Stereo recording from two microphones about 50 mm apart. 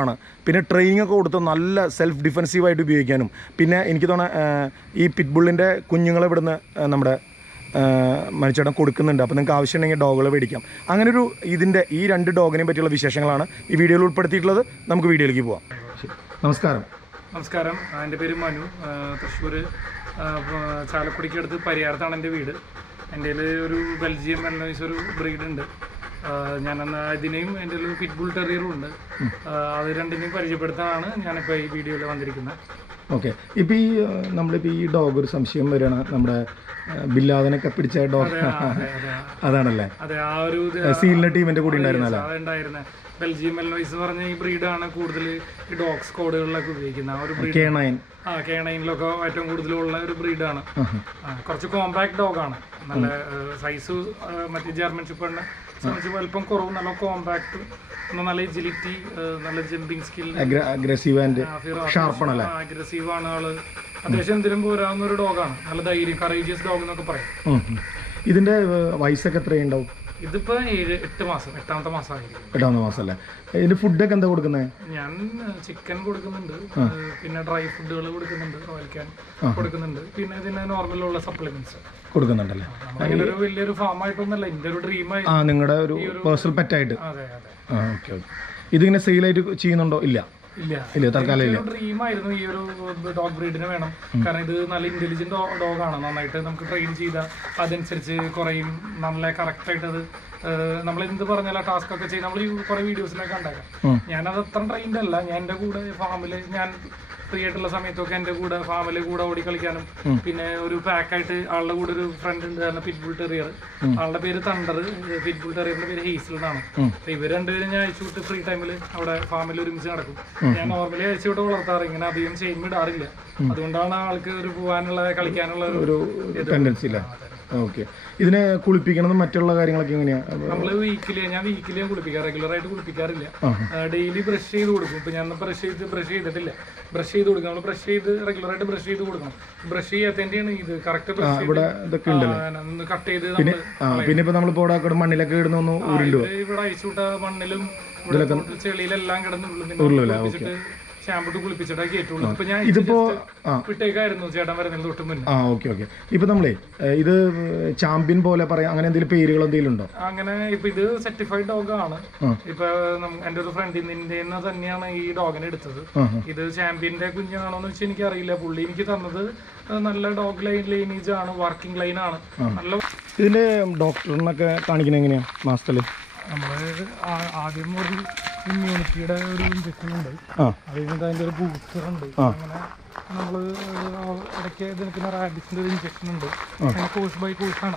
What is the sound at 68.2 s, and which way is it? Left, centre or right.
A man's voice, right.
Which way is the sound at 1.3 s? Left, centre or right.
Right.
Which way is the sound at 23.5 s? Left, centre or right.
Right.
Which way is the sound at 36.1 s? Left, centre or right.
Right.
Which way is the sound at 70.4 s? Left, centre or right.
Right.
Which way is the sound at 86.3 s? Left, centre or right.
Right.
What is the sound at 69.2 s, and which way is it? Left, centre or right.
Speech, right.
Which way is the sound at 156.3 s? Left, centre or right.
Right.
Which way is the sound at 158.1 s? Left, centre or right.
Right.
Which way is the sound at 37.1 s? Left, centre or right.
Right.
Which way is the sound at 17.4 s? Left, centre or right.
Right.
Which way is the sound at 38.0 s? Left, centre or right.
Right.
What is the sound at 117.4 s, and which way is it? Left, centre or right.
A man's voice, right.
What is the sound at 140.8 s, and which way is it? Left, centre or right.
A man's voice, right.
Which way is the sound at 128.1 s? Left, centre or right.
Right.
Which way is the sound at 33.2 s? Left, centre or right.
Right.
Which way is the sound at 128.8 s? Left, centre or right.
Right.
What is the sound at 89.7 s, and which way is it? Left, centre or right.
Speech, right.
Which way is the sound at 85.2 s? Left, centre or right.
Right.